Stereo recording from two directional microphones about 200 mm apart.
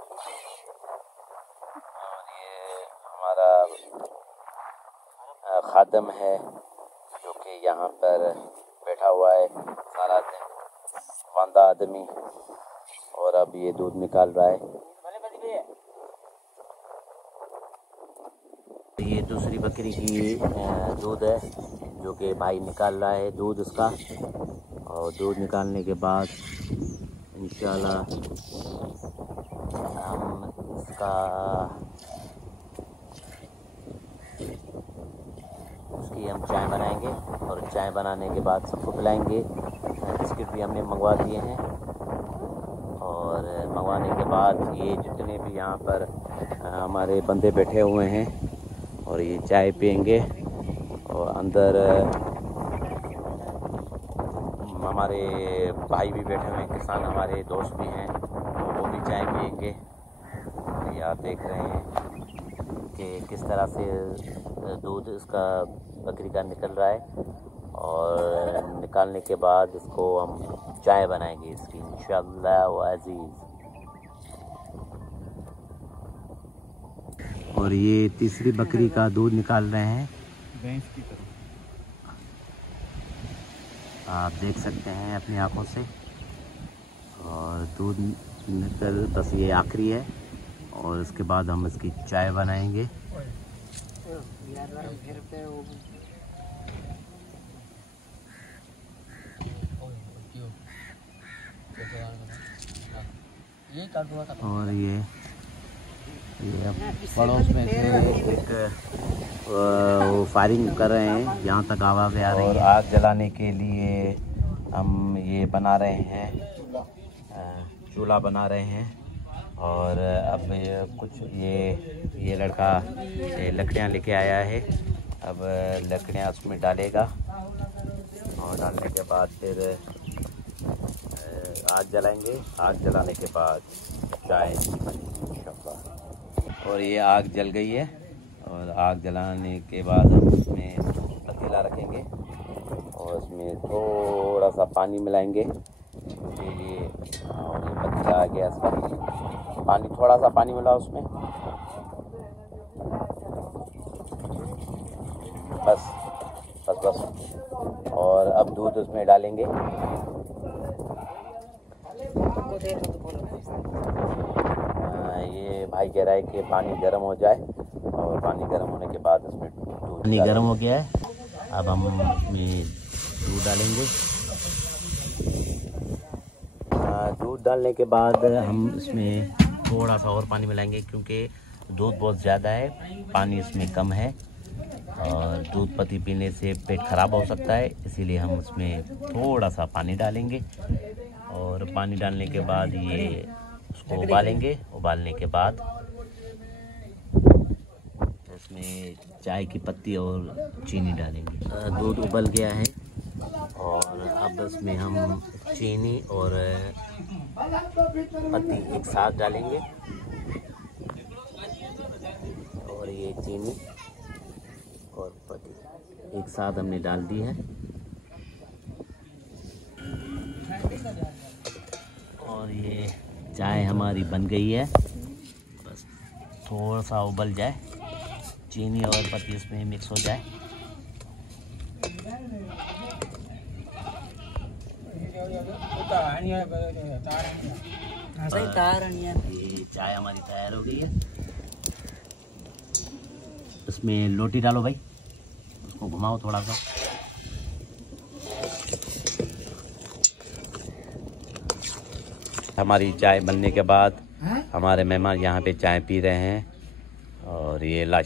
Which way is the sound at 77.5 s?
15° left (ahead or behind).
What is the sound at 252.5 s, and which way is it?
Speech, 5° left (ahead or behind).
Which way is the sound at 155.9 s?
Centre (ahead or behind).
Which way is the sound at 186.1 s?
5° left (ahead or behind).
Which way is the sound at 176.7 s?
Centre (ahead or behind).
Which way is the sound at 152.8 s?
Centre (ahead or behind).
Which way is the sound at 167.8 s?
Centre (ahead or behind).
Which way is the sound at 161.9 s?
Centre (ahead or behind).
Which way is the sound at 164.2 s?
Centre (ahead or behind).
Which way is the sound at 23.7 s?
Centre (ahead or behind).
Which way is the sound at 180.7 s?
Centre (ahead or behind).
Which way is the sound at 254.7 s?
5° left (ahead or behind).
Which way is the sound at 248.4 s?
5° right (ahead or behind).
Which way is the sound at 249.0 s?
5° right (ahead or behind).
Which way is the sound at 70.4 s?
Centre (ahead or behind).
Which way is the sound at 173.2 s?
5° right (ahead or behind).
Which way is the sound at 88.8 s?
15° left (ahead or behind).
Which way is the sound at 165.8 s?
5° left (ahead or behind).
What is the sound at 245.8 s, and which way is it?
Speech, 10° left (ahead or behind).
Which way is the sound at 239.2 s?
10° left (ahead or behind).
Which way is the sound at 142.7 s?
Centre (ahead or behind).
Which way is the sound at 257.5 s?
5° left (ahead or behind).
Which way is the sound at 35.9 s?
Centre (ahead or behind).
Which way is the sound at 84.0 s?
15° left (ahead or behind).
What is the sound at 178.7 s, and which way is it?
Speech, 50° right (ahead or behind).